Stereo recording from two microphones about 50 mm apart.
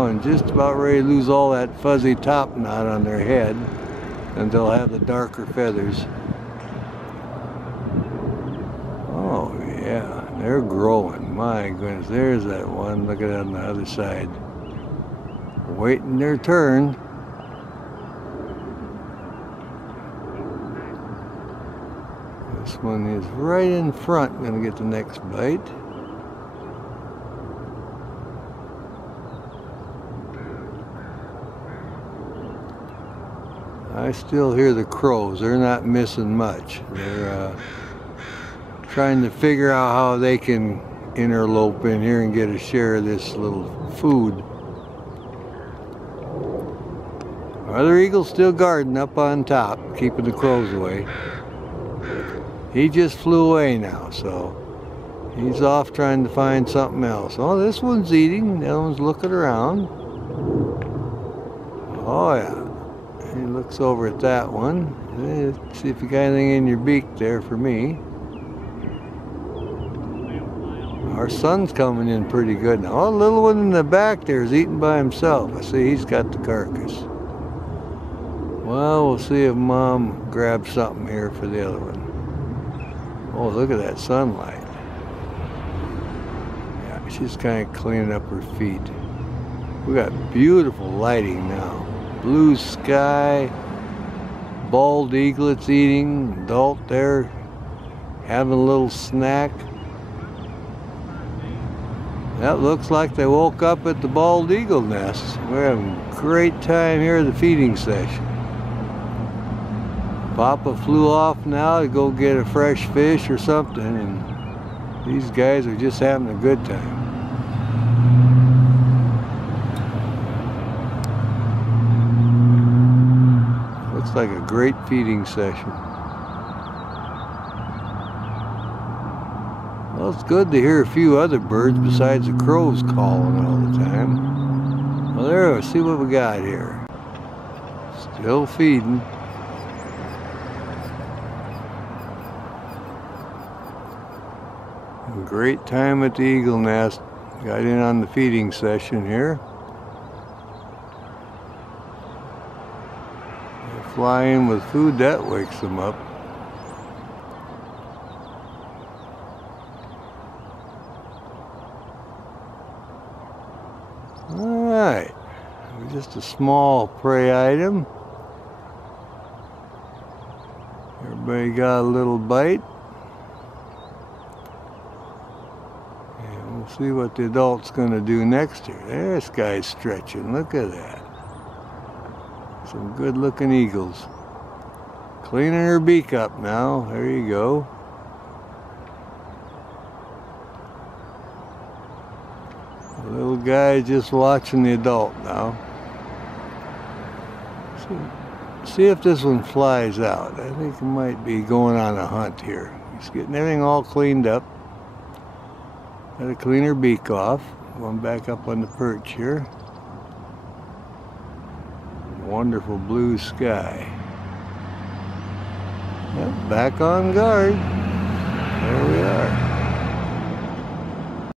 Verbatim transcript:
And just about ready to lose all that fuzzy top knot on their head, and they'll have the darker feathers. Oh yeah, they're growing. My goodness, there's that one. Look at that on the other side. Waiting their turn. This one is right in front, gonna get the next bite. I still hear the crows. They're not missing much. They're uh, trying to figure out how they can interlope in here and get a share of this little food. Other eagle's still guarding up on top, keeping the crows away. He just flew away now, so he's off trying to find something else. Oh, this one's eating. The other one's looking around. Oh yeah. He looks over at that one. Let's see if you got anything in your beak there for me. Our sun's coming in pretty good now. Oh, the little one in the back there is eating by himself. I see he's got the carcass. Well, we'll see if Mom grabs something here for the other one. Oh, look at that sunlight. Yeah, she's kind of cleaning up her feet. We got beautiful lighting now. Blue sky, bald eaglets eating, adult there having a little snack. That looks like they woke up at the bald eagle nest. We're having a great time here at the feeding session. Papa flew off now to go get a fresh fish or something, and these guys are just having a good time. Looks like a great feeding session. Well, it's good to hear a few other birds besides the crows calling all the time. Well, there, let's see what we got here. Still feeding. Great time at the eagle nest. Got in on the feeding session here. They fly in with food, that wakes them up. Alright, just a small prey item. Everybody got a little bite. See what the adult's going to do next here. This guy's stretching. Look at that. Some good looking eagles. Cleaning her beak up now. There you go. The little guy just watching the adult now. See, see if this one flies out. I think it might be going on a hunt here. He's getting everything all cleaned up. Got to clean her beak off. Going back up on the perch here. Wonderful blue sky. Yep, back on guard. There we are.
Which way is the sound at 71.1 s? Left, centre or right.
Centre.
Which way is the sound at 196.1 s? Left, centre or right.
Centre.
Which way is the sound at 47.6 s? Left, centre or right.
Centre.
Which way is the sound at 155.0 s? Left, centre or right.
Centre.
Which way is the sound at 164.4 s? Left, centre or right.
Centre.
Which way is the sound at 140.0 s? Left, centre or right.
Centre.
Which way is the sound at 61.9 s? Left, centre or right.
Centre.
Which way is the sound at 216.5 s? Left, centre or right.
Centre.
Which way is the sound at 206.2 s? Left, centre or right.
Centre.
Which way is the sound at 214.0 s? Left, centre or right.
Centre.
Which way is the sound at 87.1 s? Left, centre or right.
Centre.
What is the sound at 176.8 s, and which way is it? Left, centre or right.
Speech, centre.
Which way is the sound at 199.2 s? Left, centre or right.
Centre.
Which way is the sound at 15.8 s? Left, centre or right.
Centre.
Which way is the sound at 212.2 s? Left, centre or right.
Centre.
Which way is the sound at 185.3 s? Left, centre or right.
Centre.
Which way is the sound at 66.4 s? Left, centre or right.
Centre.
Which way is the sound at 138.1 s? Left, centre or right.
Centre.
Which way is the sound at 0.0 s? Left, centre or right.
Centre.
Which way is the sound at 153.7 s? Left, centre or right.
Centre.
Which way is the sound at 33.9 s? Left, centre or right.
Centre.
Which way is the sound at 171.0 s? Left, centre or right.
Centre.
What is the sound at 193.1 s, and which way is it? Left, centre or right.
Speech, centre.